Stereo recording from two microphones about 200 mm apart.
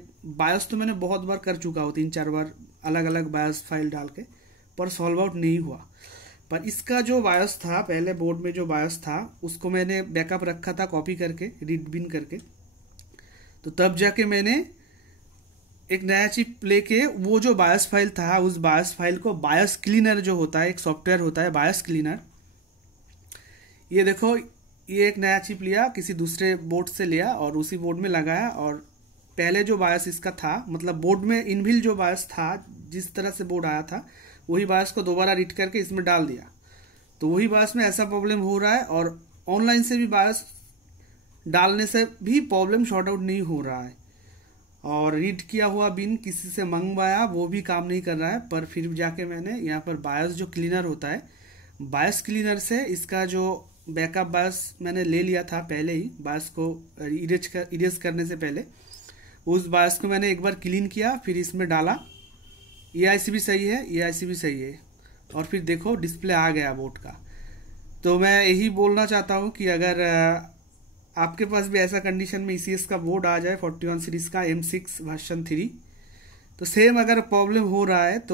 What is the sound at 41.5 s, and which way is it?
Speech, 45° right (ahead or behind).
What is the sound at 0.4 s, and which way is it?
Speech, 45° right (ahead or behind).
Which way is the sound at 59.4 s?
45° right (ahead or behind).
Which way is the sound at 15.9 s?
50° right (ahead or behind).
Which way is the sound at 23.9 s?
50° right (ahead or behind).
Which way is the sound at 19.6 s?
50° right (ahead or behind).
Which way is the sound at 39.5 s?
50° right (ahead or behind).